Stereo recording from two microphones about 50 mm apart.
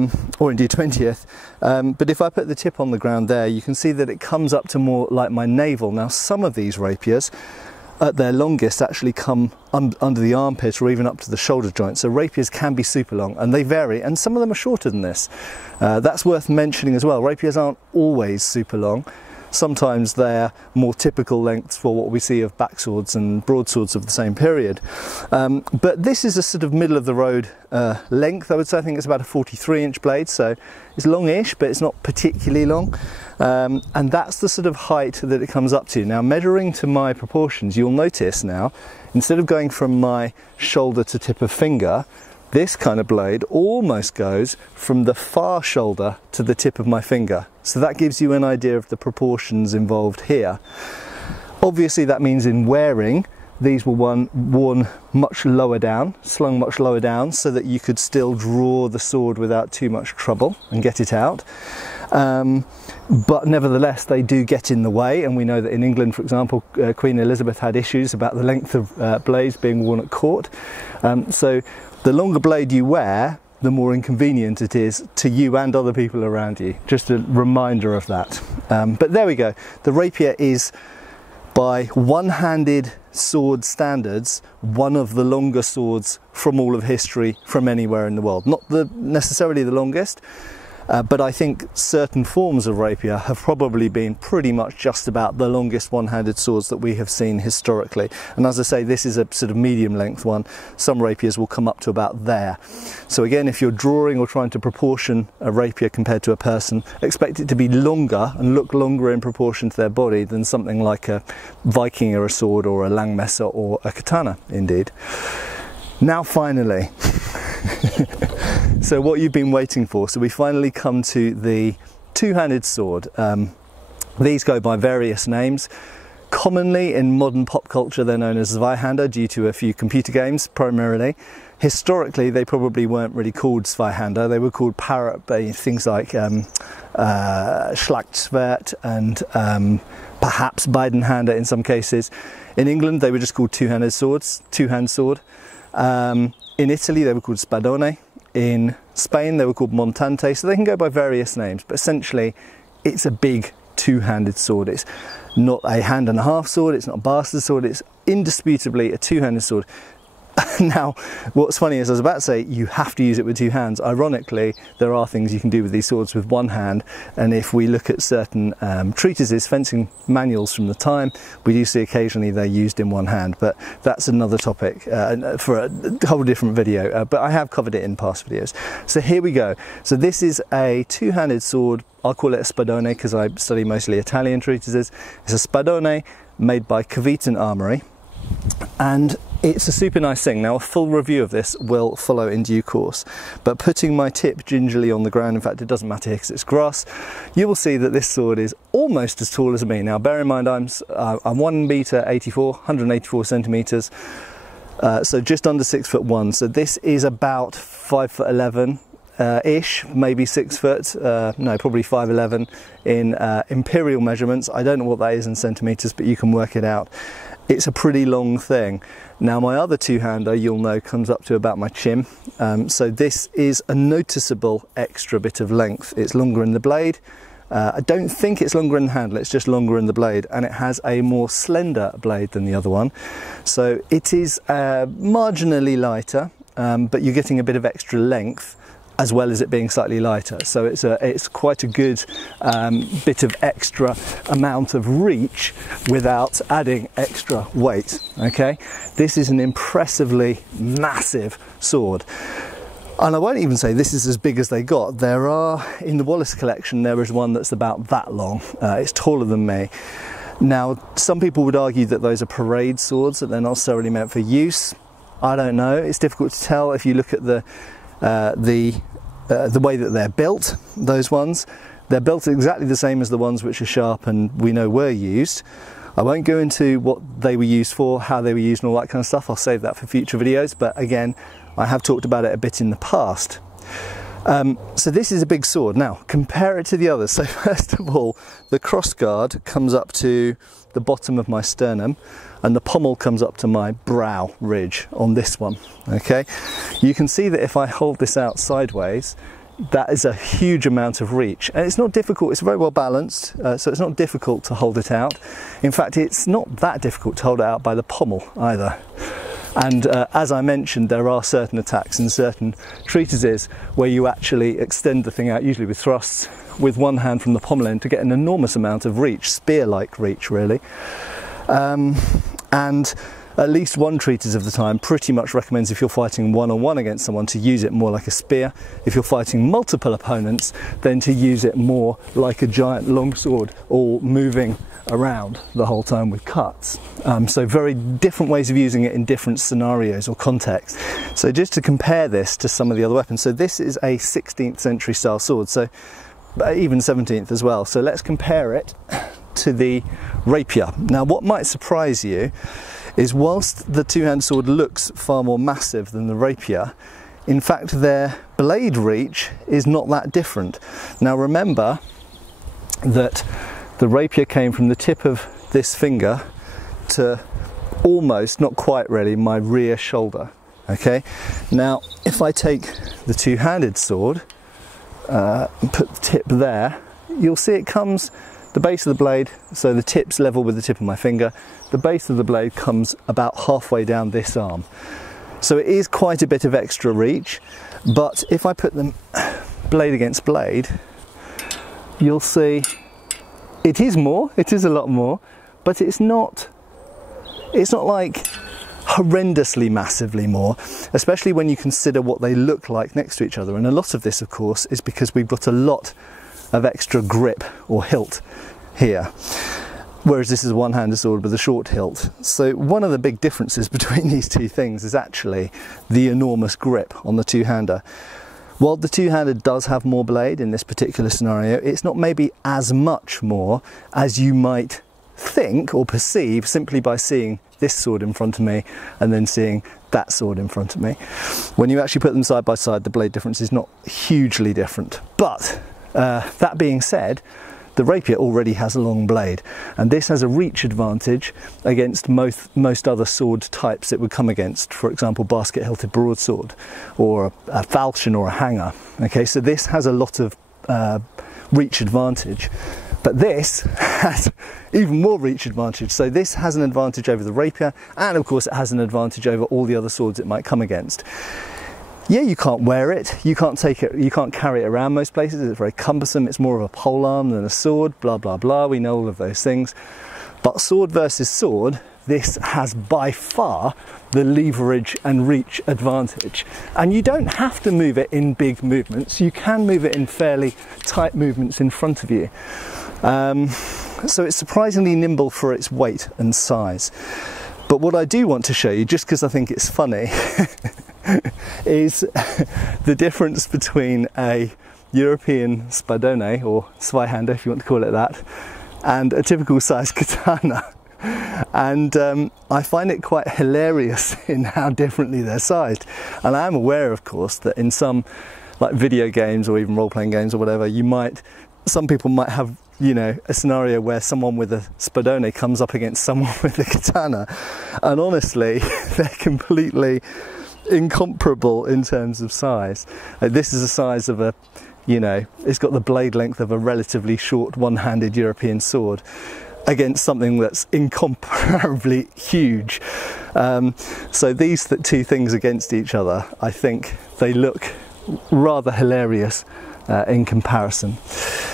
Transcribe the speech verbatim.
or indeed twentieth, um, but if I put the tip on the ground there, you can see that it comes up to more like my navel. Now some of these rapiers at their longest actually come un under the armpit or even up to the shoulder joint, so rapiers can be super long and they vary, and some of them are shorter than this. Uh, that's worth mentioning as well. Rapiers aren't always super long. Sometimes they're more typical lengths for what we see of backswords and broadswords of the same period. Um, but this is a sort of middle of the road uh, length, I would say. I think it's about a forty-three inch blade, so it's longish, but it's not particularly long. Um, and that's the sort of height that it comes up to. Now, measuring to my proportions, you'll notice now, instead of going from my shoulder to tip of finger, this kind of blade almost goes from the far shoulder to the tip of my finger. So that gives you an idea of the proportions involved here. Obviously that means in wearing, these were one, worn much lower down, slung much lower down, so that you could still draw the sword without too much trouble and get it out. Um, but nevertheless they do get in the way, and we know that in England, for example, uh, Queen Elizabeth had issues about the length of uh, blades being worn at court. Um, so the longer blade you wear, the more inconvenient it is to you and other people around you. Just a reminder of that. Um, but there we go. The rapier is, by one-handed sword standards, one of the longer swords from all of history, from anywhere in the world. Not the, necessarily the longest, uh, but I think certain forms of rapier have probably been pretty much just about the longest one-handed swords that we have seen historically. And as I say, this is a sort of medium length one. Some rapiers will come up to about there. So again, if you're drawing or trying to proportion a rapier compared to a person, expect it to be longer and look longer in proportion to their body than something like a Viking or a sword or a Langmesser or a katana, indeed. Now finally, so what you've been waiting for, so we finally come to the two-handed sword. Um, these go by various names. Commonly in modern pop culture they're known as Zweihander due to a few computer games primarily. Historically they probably weren't really called Zweihander, they were called Parrot by things like um, uh, Schlagschwert and um, perhaps Beidenhander in some cases. In England they were just called two-handed swords, two-hand sword. Um, in Italy they were called Spadone. In Spain they were called Montante, so they can go by various names, but essentially it's a big two-handed sword. It's not a hand and a half sword, it's not a bastard sword, it's indisputably a two-handed sword. Now, what's funny is I was about to say you have to use it with two hands. Ironically, there are things you can do with these swords with one hand, and if we look at certain um, treatises, fencing manuals from the time, we do see occasionally they're used in one hand, but that's another topic uh, for a whole different video, uh, but I have covered it in past videos. So here we go. So this is a two-handed sword. I'll call it a Spadone because I study mostly Italian treatises. It's a Spadone made by Cavitan Armory, and it's a super nice thing. Now a full review of this will follow in due course, but putting my tip gingerly on the ground, in fact it doesn't matter here because it's grass, you will see that this sword is almost as tall as me. Now bear in mind I'm, uh, I'm one meter eighty-four, one hundred eighty-four centimeters, uh, so just under six foot one. So this is about five foot eleven uh, ish, maybe six foot, uh, no probably five eleven in uh, imperial measurements. I don't know what that is in centimeters, but you can work it out. It's a pretty long thing. Now my other two-hander, you'll know, comes up to about my chin. Um, so this is a noticeable extra bit of length. It's longer in the blade. Uh, I don't think it's longer in the handle, it's just longer in the blade, and it has a more slender blade than the other one. So it is uh, marginally lighter, um, but you're getting a bit of extra length as well as it being slightly lighter. So it's, a, it's quite a good um, bit of extra amount of reach without adding extra weight, okay? This is an impressively massive sword. And I won't even say this is as big as they got. There are, in the Wallace collection, there is one that's about that long. Uh, it's taller than me. Now, some people would argue that those are parade swords, that they're not necessarily meant for use. I don't know, it's difficult to tell if you look at the Uh, the uh, the way that they're built. Those ones, they're built exactly the same as the ones which are sharp and we know were used. I won't go into what they were used for, how they were used and all that kind of stuff. I'll save that for future videos, but again, I have talked about it a bit in the past. Um, so this is a big sword. Now compare it to the others. So first of all, the crossguard comes up to the bottom of my sternum and the pommel comes up to my brow ridge on this one. Okay, you can see that if I hold this out sideways, that is a huge amount of reach, and it's not difficult. It's very well balanced, uh, so it's not difficult to hold it out. In fact, it's not that difficult to hold it out by the pommel either. And uh, as I mentioned, there are certain attacks and certain treatises where you actually extend the thing out, usually with thrusts, with one hand from the pommel end to get an enormous amount of reach, spear-like reach really. Um, and at least one treatise of the time pretty much recommends, if you're fighting one-on-one against someone, to use it more like a spear. If you're fighting multiple opponents, then to use it more like a giant longsword, all moving around the whole time with cuts. Um, so very different ways of using it in different scenarios or contexts. So just to compare this to some of the other weapons, so this is a sixteenth century style sword, so even seventeenth as well. So let's compare it to the rapier. Now what might surprise you is, whilst the two-handed sword looks far more massive than the rapier, in fact their blade reach is not that different. Now remember that the rapier came from the tip of this finger to almost, not quite really, my rear shoulder. Okay, now if I take the two-handed sword uh, and put the tip there, you'll see it comes, the base of the blade, so the tip's level with the tip of my finger, the base of the blade comes about halfway down this arm. So it is quite a bit of extra reach, but if I put them blade against blade, you'll see it is more, it is a lot more, but it's not, it's not like horrendously massively more, especially when you consider what they look like next to each other. And a lot of this, of course, is because we've got a lot of extra grip or hilt here, whereas this is a one-handed sword with a short hilt. So one of the big differences between these two things is actually the enormous grip on the two-hander. While the two-handed does have more blade in this particular scenario, it's not maybe as much more as you might think or perceive simply by seeing this sword in front of me and then seeing that sword in front of me. When you actually put them side by side, the blade difference is not hugely different. But uh, that being said, the rapier already has a long blade, and this has a reach advantage against most, most other sword types it would come against. For example, basket-hilted broadsword, or a, a falchion or a hanger. Okay, so this has a lot of uh, reach advantage, but this has even more reach advantage. So this has an advantage over the rapier, and of course it has an advantage over all the other swords it might come against. Yeah, you can't wear it, you can't take it, you can't carry it around most places, it's very cumbersome, it's more of a polearm than a sword, blah blah blah, we know all of those things. But sword versus sword, this has by far the leverage and reach advantage. And you don't have to move it in big movements, you can move it in fairly tight movements in front of you. Um, so it's surprisingly nimble for its weight and size. But what I do want to show you, just because I think it's funny, is the difference between a European spadone, or zweihander if you want to call it that, and a typical size katana. And um, I find it quite hilarious in how differently they're sized. And I am aware, of course, that in some like video games or even role-playing games or whatever, you might, some people might have, you know, a scenario where someone with a spadone comes up against someone with a katana, and honestly they're completely incomparable in terms of size. Uh, this is the size of a, you know, it's got the blade length of a relatively short one-handed European sword against something that's incomparably huge. Um, so these th two things against each other, I think they look rather hilarious uh, in comparison.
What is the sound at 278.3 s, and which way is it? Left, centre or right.
Speech, centre.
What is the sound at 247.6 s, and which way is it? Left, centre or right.
Speech, centre.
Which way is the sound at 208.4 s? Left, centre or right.
Centre.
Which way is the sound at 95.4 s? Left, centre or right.
Centre.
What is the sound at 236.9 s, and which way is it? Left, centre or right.
Speech, centre.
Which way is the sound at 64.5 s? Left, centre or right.
Centre.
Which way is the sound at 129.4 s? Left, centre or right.
Centre.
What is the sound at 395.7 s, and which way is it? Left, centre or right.
Speech, left.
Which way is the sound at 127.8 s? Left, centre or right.
Centre.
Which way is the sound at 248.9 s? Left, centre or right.
Right.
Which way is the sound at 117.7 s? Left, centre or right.
Centre.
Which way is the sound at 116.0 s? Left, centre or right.
Right.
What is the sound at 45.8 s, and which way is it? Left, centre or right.
Speech, centre.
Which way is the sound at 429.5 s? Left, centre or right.
Centre.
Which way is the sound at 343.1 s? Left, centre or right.
Centre.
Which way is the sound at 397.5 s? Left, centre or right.
Centre.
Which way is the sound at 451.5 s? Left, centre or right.
Centre.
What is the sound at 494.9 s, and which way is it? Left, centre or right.
Speech, centre.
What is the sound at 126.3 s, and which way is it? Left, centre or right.
Speech, centre.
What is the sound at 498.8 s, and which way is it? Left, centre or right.
Speech, centre.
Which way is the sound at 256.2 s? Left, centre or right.
Centre.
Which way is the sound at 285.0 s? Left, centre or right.
Centre.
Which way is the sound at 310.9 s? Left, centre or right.
Centre.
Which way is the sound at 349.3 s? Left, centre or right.
Centre.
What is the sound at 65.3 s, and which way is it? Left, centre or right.
Speech, left.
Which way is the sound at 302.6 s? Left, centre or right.
Right.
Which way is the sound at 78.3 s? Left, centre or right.
Centre.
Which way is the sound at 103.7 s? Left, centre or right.
Centre.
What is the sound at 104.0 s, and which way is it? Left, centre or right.
Speech, left.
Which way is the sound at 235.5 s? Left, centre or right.
Centre.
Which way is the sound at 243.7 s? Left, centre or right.
Right.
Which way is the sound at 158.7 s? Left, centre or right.
Centre.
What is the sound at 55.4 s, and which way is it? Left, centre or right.
Speech, left.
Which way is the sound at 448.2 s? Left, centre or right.
Right.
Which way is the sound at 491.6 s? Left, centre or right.
Right.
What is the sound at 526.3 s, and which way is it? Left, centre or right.
Speech, centre.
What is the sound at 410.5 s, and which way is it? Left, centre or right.
Speech, right.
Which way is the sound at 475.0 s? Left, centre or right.
Centre.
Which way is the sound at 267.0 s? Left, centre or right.
Centre.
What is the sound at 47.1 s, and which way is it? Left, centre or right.
Speech, centre.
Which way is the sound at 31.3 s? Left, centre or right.
Right.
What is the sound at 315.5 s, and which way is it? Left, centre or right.
Speech, right.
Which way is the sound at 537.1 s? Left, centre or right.
Centre.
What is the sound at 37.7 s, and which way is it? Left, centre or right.
Speech, centre.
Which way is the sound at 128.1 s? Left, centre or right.
Centre.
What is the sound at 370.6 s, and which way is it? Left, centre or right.
Speech, centre.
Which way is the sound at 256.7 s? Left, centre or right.
Centre.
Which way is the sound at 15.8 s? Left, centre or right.
Centre.